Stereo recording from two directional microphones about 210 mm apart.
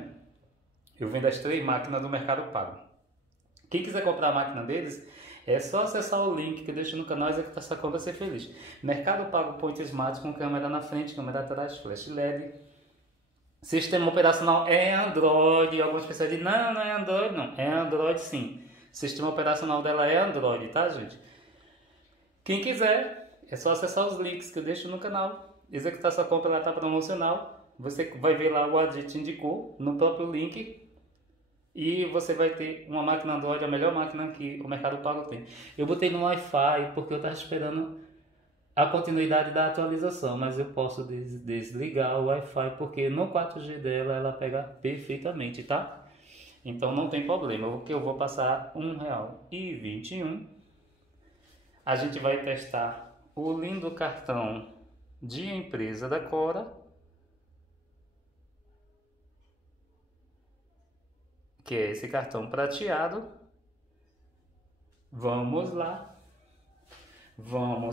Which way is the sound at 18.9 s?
20° right (ahead or behind).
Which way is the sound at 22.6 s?
30° right (ahead or behind).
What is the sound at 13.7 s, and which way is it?
A man's voice, 20° right (ahead or behind).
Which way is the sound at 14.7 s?
30° right (ahead or behind).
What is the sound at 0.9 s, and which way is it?
A man's voice, 30° right (ahead or behind).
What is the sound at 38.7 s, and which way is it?
Speech, 30° right (ahead or behind).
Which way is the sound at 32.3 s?
30° right (ahead or behind).